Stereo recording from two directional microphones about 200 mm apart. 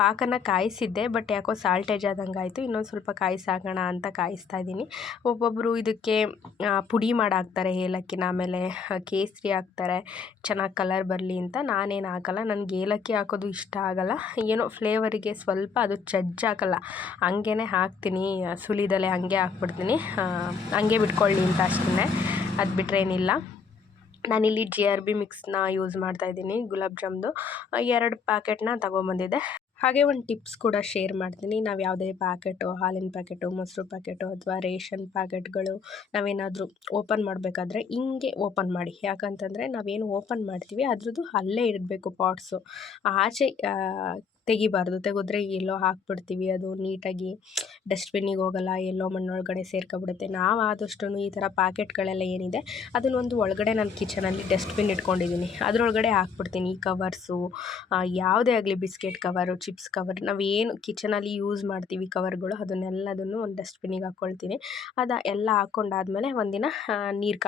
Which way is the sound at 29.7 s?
5° left (ahead or behind).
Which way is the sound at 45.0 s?
Centre (ahead or behind).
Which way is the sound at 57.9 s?
Centre (ahead or behind).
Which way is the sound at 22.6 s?
5° right (ahead or behind).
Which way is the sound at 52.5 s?
Centre (ahead or behind).